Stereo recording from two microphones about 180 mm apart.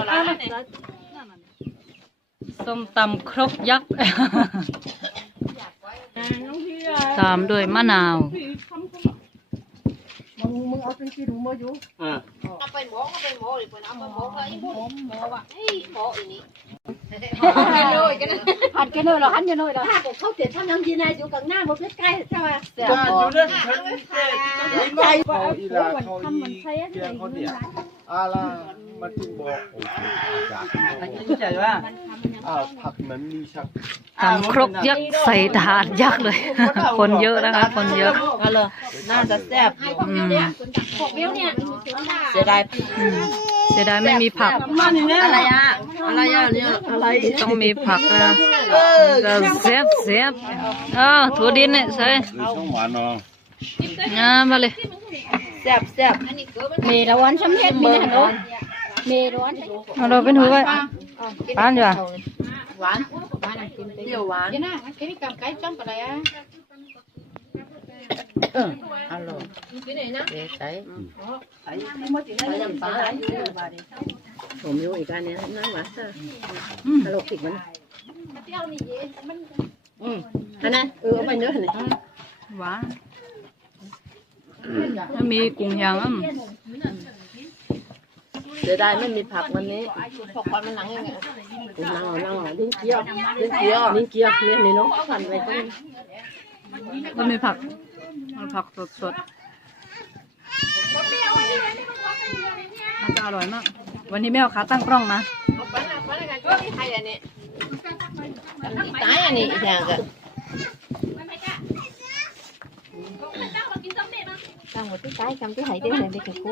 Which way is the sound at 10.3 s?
50° left (ahead or behind).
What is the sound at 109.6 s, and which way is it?
Speech, 40° left (ahead or behind).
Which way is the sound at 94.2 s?
75° right (ahead or behind).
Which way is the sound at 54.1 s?
5° left (ahead or behind).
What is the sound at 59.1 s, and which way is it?
A woman's voice, 55° right (ahead or behind).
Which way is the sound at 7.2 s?
Centre (ahead or behind).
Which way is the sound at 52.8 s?
45° right (ahead or behind).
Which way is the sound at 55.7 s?
45° left (ahead or behind).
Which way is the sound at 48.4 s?
60° left (ahead or behind).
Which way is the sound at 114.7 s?
30° left (ahead or behind).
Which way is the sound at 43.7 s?
10° left (ahead or behind).